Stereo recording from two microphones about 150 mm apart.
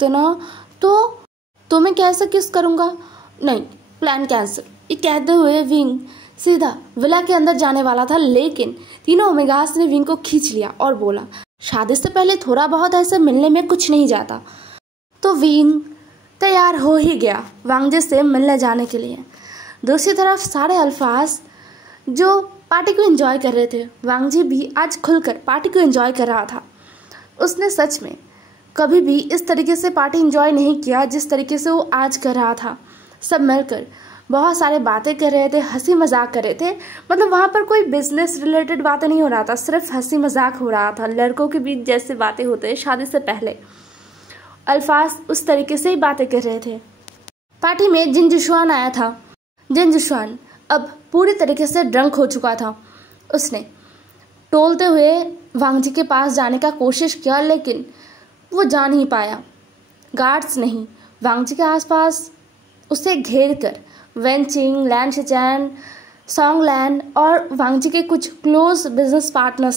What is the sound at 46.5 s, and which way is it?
A woman's voice, 30° right (ahead or behind).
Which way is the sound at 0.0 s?
35° right (ahead or behind).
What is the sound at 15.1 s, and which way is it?
A woman's voice, 30° right (ahead or behind).